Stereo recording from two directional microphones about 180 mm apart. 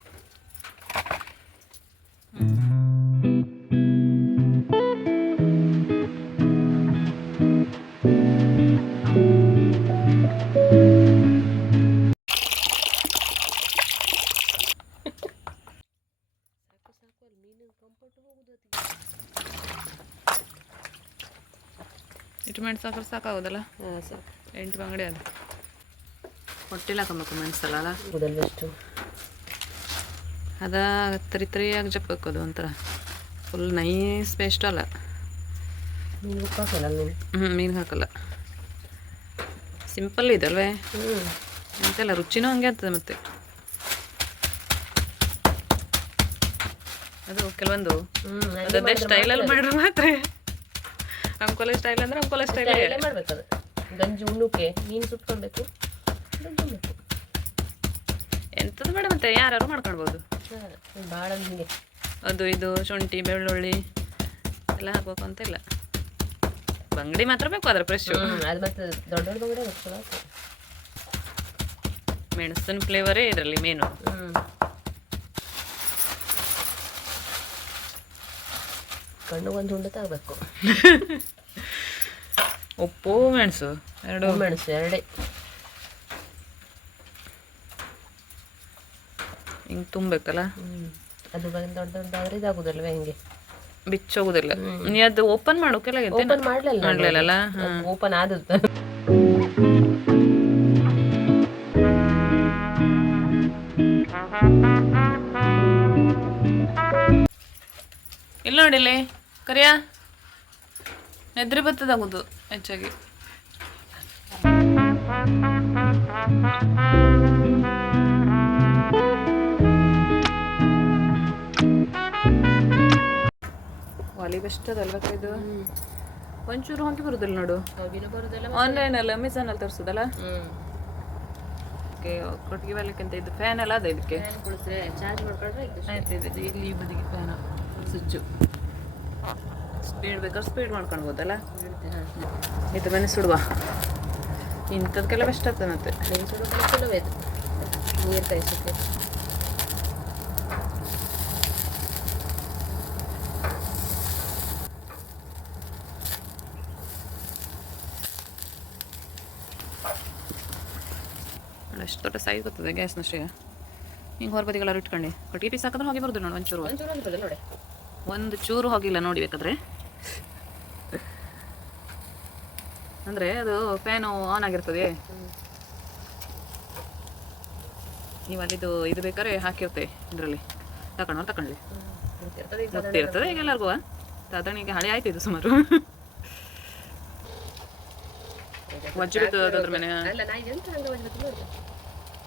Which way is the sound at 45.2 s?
25° right (ahead or behind).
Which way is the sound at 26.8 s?
5° left (ahead or behind).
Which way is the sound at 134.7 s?
65° right (ahead or behind).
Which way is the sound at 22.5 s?
5° left (ahead or behind).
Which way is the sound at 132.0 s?
10° left (ahead or behind).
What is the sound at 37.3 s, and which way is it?
Speech, 5° left (ahead or behind).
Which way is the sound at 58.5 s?
5° left (ahead or behind).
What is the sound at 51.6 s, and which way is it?
Speech, 5° left (ahead or behind).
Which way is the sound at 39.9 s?
Centre (ahead or behind).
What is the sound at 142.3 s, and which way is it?
A woman's voice, centre (ahead or behind).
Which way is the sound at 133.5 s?
5° right (ahead or behind).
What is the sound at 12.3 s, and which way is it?
Water, 35° right (ahead or behind).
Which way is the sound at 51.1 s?
5° left (ahead or behind).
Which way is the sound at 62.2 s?
5° left (ahead or behind).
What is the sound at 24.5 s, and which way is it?
Speech, 5° left (ahead or behind).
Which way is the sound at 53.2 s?
25° right (ahead or behind).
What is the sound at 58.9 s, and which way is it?
Speech, 5° left (ahead or behind).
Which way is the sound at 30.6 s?
5° left (ahead or behind).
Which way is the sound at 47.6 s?
5° left (ahead or behind).